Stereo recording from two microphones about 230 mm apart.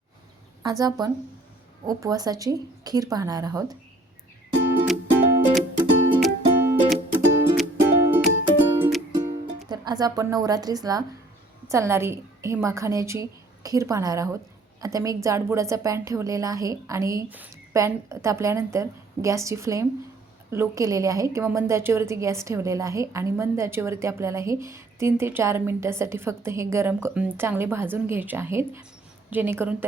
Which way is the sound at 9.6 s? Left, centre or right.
Centre.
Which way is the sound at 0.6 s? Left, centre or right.
Centre.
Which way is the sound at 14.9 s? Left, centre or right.
Centre.